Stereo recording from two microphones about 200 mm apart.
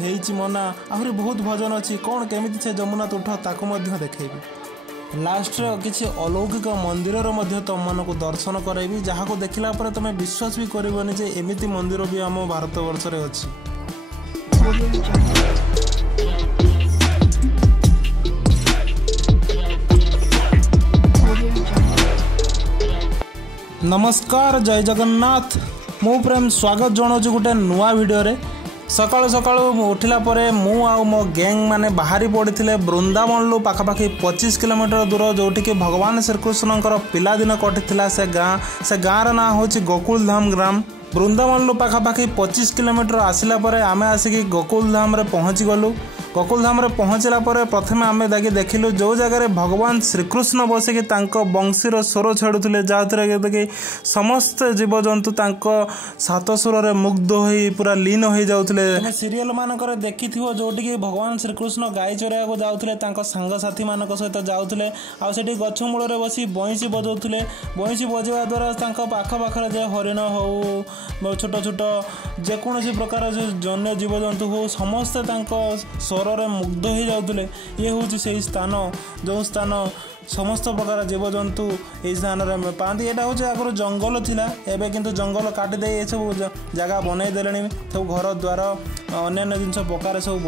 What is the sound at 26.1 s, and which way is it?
Music, 30° right (ahead or behind).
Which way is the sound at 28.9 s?
25° right (ahead or behind).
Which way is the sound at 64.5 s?
35° right (ahead or behind).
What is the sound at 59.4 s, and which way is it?
Speech, 30° right (ahead or behind).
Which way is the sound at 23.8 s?
30° right (ahead or behind).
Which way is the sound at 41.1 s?
25° right (ahead or behind).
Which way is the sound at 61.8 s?
35° right (ahead or behind).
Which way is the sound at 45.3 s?
20° right (ahead or behind).